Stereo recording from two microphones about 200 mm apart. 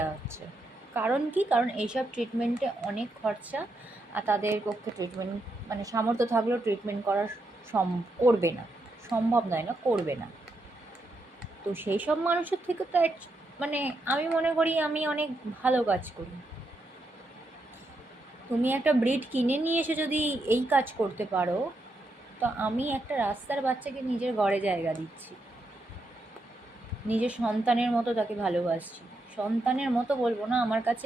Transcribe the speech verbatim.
হচ্ছে। কারণ কি? কারণ এইসব ট্রিটমেন্টে অনেক খরচা, আর তাদের পক্ষে ট্রিটমেন্ট মানে সামর্থ্য থাকলেও ট্রিটমেন্ট করা সম করবে না, সম্ভব নয় না, করবে না। তো সেই সব মানুষের থেকে তো মানে আমি মনে করি আমি অনেক ভালো কাজ করি। তুমি একটা ব্রিড কিনে নিয়ে এসে যদি এই কাজ করতে পারো, তো আমি একটা রাস্তার বাচ্চাকে নিজের ঘরে জায়গা দিচ্ছি, নিজের সন্তানের মতো তাকে ভালোবাসছি। সন্তানের মতো বলবো না, আমার কাছে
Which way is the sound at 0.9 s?
10° right (ahead or behind).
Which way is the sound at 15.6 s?
10° right (ahead or behind).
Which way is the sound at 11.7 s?
10° right (ahead or behind).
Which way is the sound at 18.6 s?
10° right (ahead or behind).